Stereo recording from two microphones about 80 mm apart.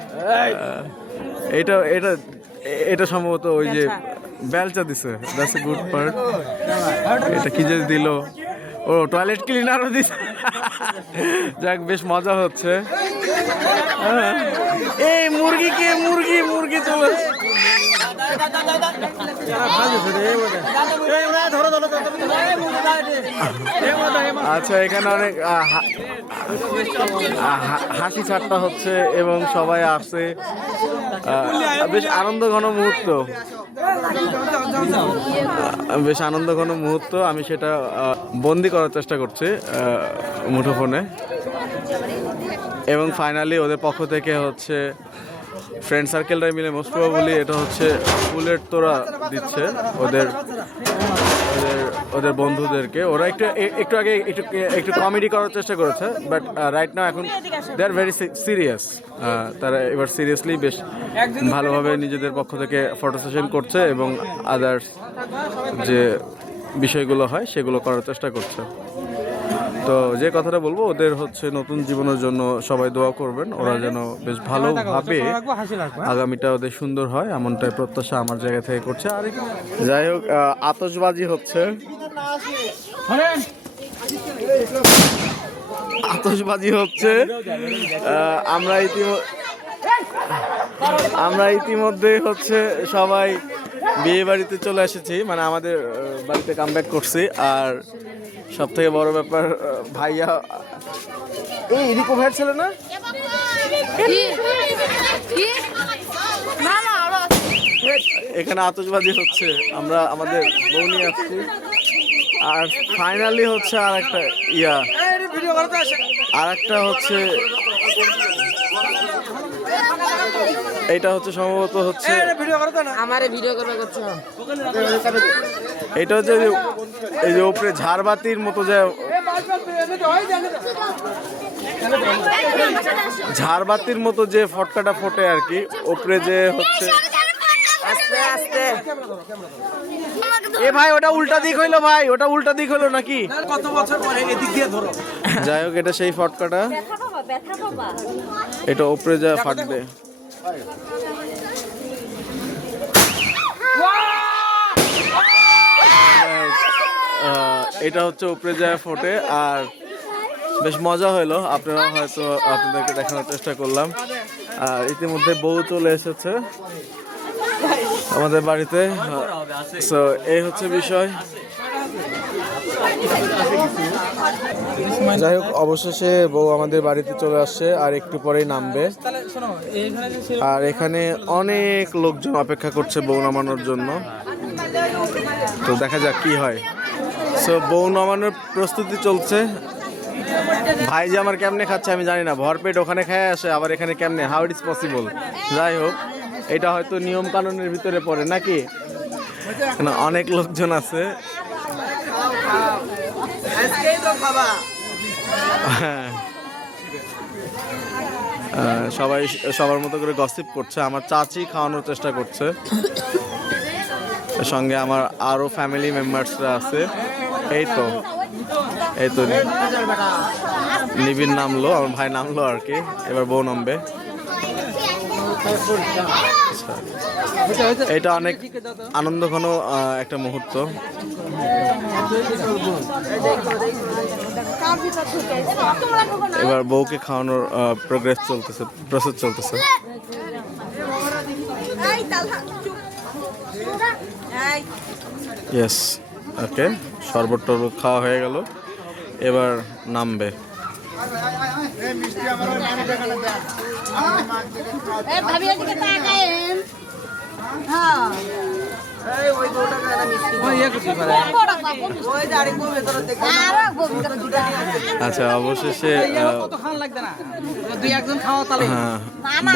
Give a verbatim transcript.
এটা এটা এটা সম্ভবত ওই যে বেলচা দিছে, দ্যাটস এ গুড পার্ট। এটা কি যে দিল, ও টয়লেট ক্লিনারও দিছে। যাক, বেশ মজা হচ্ছে। এই মুরগি কে মুরগি মুরগি চলে আচ্ছা, এখানে অনেক হাসি ঠাট্টা হচ্ছে এবং সবাই আসছে, বেশ আনন্দ ঘন মুহূর্ত, বেশ আনন্দ ঘন মুহূর্ত। আমি সেটা বন্দি করার চেষ্টা করছি মুঠোফোনে। এবং ফাইনালি ওদের পক্ষ থেকে হচ্ছে ফ্রেন্ড সার্কেলটাই মিলে মোস্ট প্রবাবলি এটা হচ্ছে ফুলের তোড়া দিচ্ছে ওদের ওদের ওদের বন্ধুদেরকে। ওরা একটু একটু আগে একটু একটু কমেডি করার চেষ্টা করেছে, বাট রাইট নাও এখন দে আর ভেরি সিরিয়াস। তারা এবার সিরিয়াসলি বেশ ভালোভাবে নিজেদের পক্ষ থেকে ফটো সেশন করছে এবং আদার্স যে বিষয়গুলো হয় সেগুলো করার চেষ্টা করছে। তো যে কথাটা বলবো, ওদের হচ্ছে নতুন জীবনের জন্য সবাই দোয়া করবেন, ওরা যেন বেশ ভালোভাবে আগামীটা ওদের সুন্দর হয়, এমনটাই প্রত্যাশা আমার জায়গা থেকে করছে। আর যাই হোক, আতশবাজি হচ্ছে, আতশবাজি হচ্ছে। আমরা ইতিমধ্যে আমরা ইতিমধ্যে হচ্ছে সবাই বিয়ে বাড়িতে চলে এসেছি, মানে আমাদের বাড়িতে কামব্যাক করছি। আর সব থেকে বড় ব্যাপার, ভাইয়া এই রিকো ভাইয়ের ছেলে না, এখানে আতশবাজি হচ্ছে, আমরা আমাদের বউ নিয়ে আসছি। আর ফাইনালি হচ্ছে আর একটা ইয়া আর একটা হচ্ছে এইটা হচ্ছে সম্ভবত হচ্ছে এটা হচ্ছে এই যে উপরে ঝাড়বাতির মতো যে ঝাড়বাতির মতো যে ফটকাটা ফোটে আর কি, উপরে যে হচ্ছে এ ভাই ওটা উল্টা দিক হইলো, ভাই ওটা উল্টা দিক হইলো নাকি? কত বছর পরে এদিক দিয়ে ধরো। যাই হোক, এটা সেই ফটকাটা, এটা উপরে যা ফাটবে। এটা হচ্ছে উপরে যায় ফোটে, আর বেশ মজা হইলো। আপনারা হয়তো আপনাদেরকে দেখানোর চেষ্টা করলাম। আর ইতিমধ্যে বউ চলে এসেছে আমাদের বাড়িতে। সো এই হচ্ছে বিষয়। যাই হোক, অবশেষে বউ আমাদের বাড়িতে চলে আসছে, আর একটু পরেই নামবে। আর এখানে অনেক লোকজন অপেক্ষা করছে বউ নামানোর জন্য। তো দেখা যাক কি হয়। সো বউ নামানোর প্রস্তুতি চলছে। ভাই যে আমার কেমনে খাচ্ছে আমি জানি না, ভরপেট ওখানে খেয়ে আসে, আবার এখানে কেমনে, হাউ ইট ইজ পসিবল। যাই হোক, এটা হয়তো নিয়ম কানুনের ভিতরে পড়ে নাকি, অনেক লোকজন আছে। সবাই সবার মতো করে গসিপ করছে। আমার চাচি খাওয়ানোর চেষ্টা করছে, সঙ্গে আমার আরো ফ্যামিলি মেম্বার্সরা আছে। এই তো এই তো নিবিন নামলো, আমার ভাই নামলো আর কি, এবার বউ নামবে। এটা অনেক আনন্দ ঘন একটা মুহূর্ত। এবার বউকে খাওয়ানোর প্রোগ্রেস চলতেছে, প্রসেস চলতেছে। ইয়েস, ওকে, শরবত টরবত খাওয়া হয়ে গেল, এবার নামবে। আচ্ছা, অবশেষে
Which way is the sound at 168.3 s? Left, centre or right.
Centre.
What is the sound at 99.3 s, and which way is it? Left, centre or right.
Speech, left.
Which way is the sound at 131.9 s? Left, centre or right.
Centre.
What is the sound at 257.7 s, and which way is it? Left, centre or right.
Speech, centre.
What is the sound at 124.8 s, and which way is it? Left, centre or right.
Speech, centre.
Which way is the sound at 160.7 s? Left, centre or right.
Centre.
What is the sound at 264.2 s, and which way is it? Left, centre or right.
Speech, centre.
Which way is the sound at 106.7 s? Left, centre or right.
Centre.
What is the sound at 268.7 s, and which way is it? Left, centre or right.
Speech, centre.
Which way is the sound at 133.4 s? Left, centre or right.
Centre.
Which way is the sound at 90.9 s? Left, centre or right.
Centre.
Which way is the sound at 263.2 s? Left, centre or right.
Centre.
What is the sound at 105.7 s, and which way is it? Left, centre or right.
Chatter, centre.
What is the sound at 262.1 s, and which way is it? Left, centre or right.
Speech, centre.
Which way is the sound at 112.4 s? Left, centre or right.
Centre.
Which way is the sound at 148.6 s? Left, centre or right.
Centre.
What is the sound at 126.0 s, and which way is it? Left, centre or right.
Speech, centre.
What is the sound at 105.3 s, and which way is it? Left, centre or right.
Children playing, centre.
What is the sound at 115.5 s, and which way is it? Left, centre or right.
Speech, centre.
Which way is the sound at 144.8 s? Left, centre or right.
Left.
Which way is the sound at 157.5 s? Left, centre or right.
Centre.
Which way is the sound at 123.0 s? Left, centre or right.
Left.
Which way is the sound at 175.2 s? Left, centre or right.
Right.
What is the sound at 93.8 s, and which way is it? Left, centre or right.
Speech, centre.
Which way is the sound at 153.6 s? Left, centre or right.
Centre.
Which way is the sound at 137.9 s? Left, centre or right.
Left.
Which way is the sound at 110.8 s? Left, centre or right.
Centre.